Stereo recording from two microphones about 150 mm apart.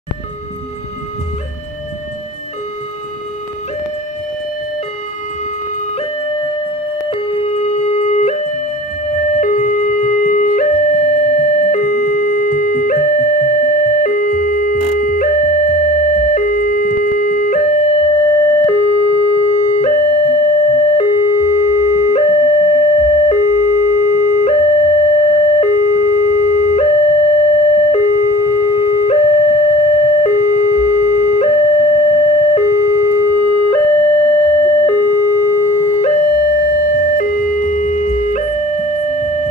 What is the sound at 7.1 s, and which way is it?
Music, 45° left (ahead or behind).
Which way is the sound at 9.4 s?
60° left (ahead or behind).